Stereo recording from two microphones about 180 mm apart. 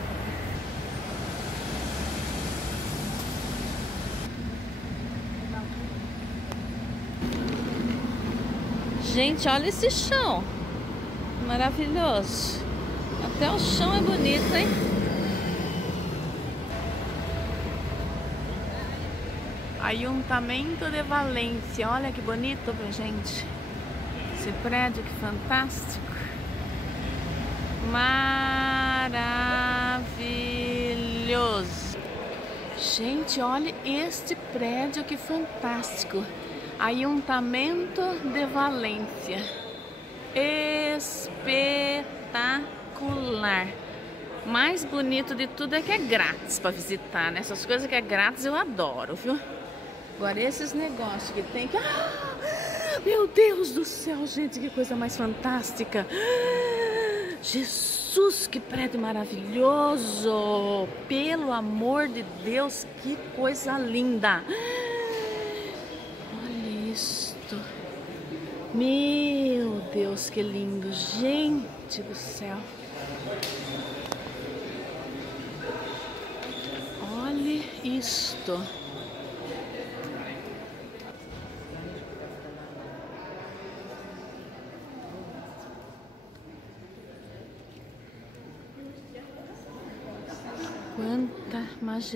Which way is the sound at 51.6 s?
20° right (ahead or behind).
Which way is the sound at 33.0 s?
5° right (ahead or behind).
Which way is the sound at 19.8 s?
5° left (ahead or behind).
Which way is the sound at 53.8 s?
20° right (ahead or behind).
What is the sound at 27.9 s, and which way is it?
Cat, centre (ahead or behind).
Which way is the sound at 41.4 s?
5° right (ahead or behind).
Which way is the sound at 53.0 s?
5° left (ahead or behind).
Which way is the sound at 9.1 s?
5° left (ahead or behind).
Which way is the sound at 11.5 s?
5° left (ahead or behind).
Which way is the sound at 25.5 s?
10° left (ahead or behind).